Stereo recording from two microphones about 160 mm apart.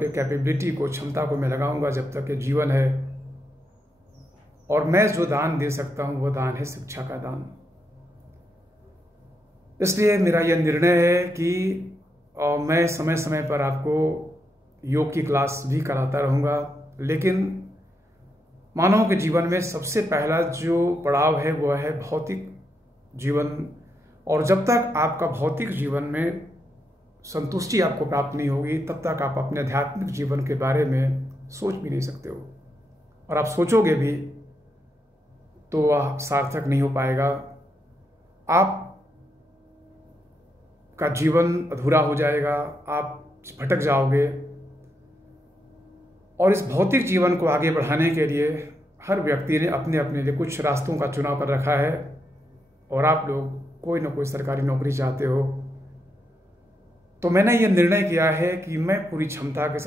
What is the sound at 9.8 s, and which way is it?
A man's voice, 15° right (ahead or behind).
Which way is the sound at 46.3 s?
15° right (ahead or behind).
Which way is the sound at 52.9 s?
15° right (ahead or behind).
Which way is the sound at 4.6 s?
20° right (ahead or behind).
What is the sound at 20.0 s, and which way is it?
Speech, 20° right (ahead or behind).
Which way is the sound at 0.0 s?
15° right (ahead or behind).